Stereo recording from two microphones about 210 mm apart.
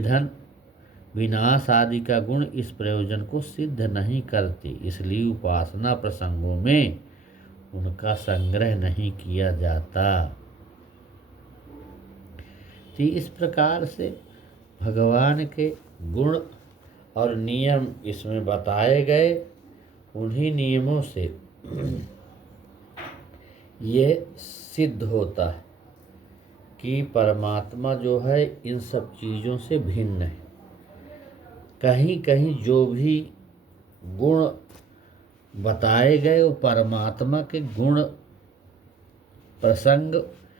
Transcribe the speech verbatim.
धन विनाश आदि का गुण इस प्रयोजन को सिद्ध नहीं करते, इसलिए उपासना प्रसंगों में उनका संग्रह नहीं किया जाता। तो इस प्रकार से भगवान के गुण और नियम इसमें बताए गए। उन्हीं नियमों से ये सिद्ध होता है कि परमात्मा जो है इन सब चीज़ों से भिन्न है। कहीं कहीं जो भी गुण बताए गए वो परमात्मा के गुण प्रसंग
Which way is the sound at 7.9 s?
35° left (ahead or behind).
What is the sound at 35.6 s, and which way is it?
Speech, 35° left (ahead or behind).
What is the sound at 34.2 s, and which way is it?
Speech, 35° left (ahead or behind).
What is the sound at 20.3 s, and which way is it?
Speech, 35° left (ahead or behind).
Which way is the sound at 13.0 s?
35° left (ahead or behind).